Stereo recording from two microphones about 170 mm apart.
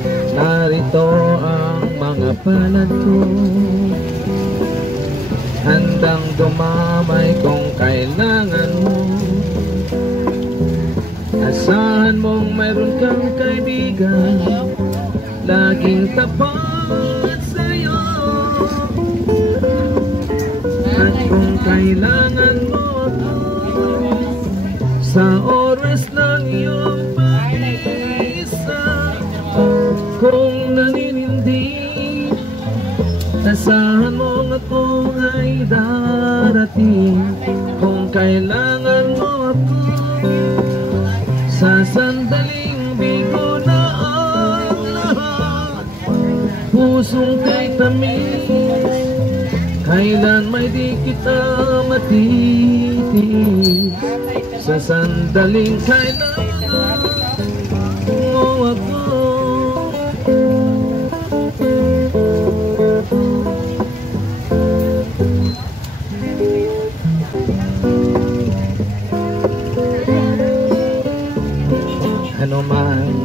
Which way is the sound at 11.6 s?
30° right (ahead or behind).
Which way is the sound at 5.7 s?
30° right (ahead or behind).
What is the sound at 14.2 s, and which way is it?
Music, 30° right (ahead or behind).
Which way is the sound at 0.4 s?
30° right (ahead or behind).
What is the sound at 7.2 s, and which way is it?
Music, 30° right (ahead or behind).